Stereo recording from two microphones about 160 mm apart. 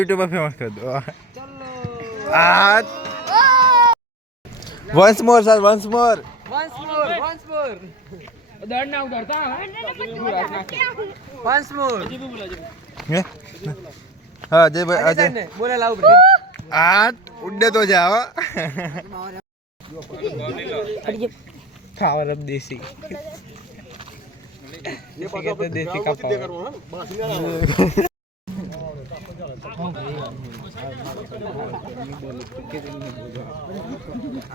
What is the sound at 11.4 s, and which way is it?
Speech, 20° right (ahead or behind).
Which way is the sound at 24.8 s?
70° left (ahead or behind).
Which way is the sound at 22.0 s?
90° left.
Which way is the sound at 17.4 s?
20° left (ahead or behind).